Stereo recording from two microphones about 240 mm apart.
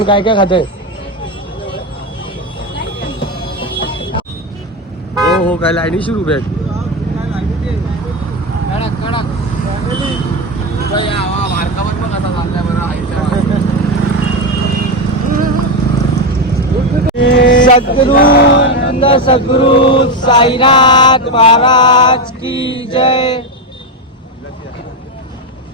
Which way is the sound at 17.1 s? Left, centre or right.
Left.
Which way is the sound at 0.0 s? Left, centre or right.
Centre.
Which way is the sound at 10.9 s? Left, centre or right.
Left.